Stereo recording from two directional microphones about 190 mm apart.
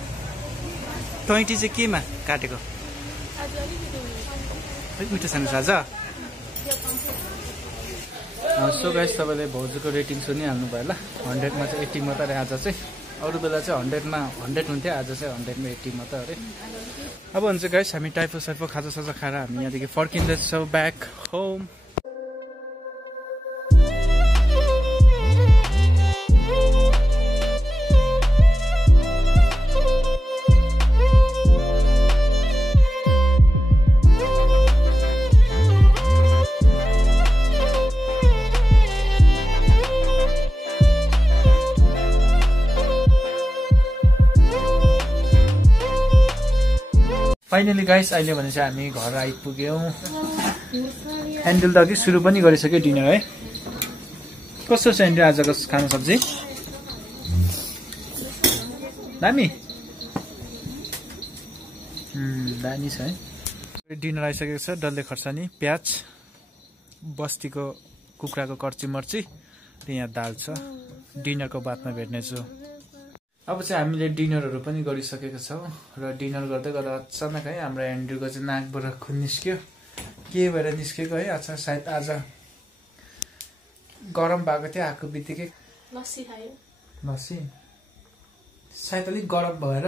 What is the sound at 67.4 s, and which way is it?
Speech, 5° right (ahead or behind).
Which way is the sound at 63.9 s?
5° right (ahead or behind).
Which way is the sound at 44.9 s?
Centre (ahead or behind).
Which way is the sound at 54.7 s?
Centre (ahead or behind).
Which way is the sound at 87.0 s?
15° left (ahead or behind).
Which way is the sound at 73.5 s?
5° right (ahead or behind).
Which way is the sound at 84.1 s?
Centre (ahead or behind).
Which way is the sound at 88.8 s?
15° left (ahead or behind).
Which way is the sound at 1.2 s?
10° right (ahead or behind).